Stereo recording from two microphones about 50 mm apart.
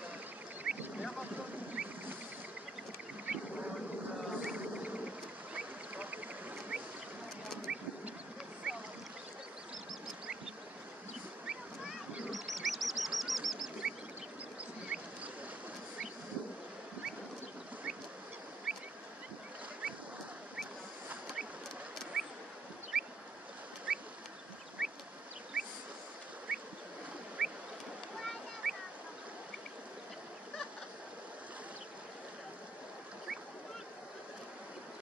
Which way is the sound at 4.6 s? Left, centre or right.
Right.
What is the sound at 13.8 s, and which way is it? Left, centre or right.
Chicken, centre.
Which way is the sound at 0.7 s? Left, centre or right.
Centre.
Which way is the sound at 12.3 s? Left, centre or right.
Centre.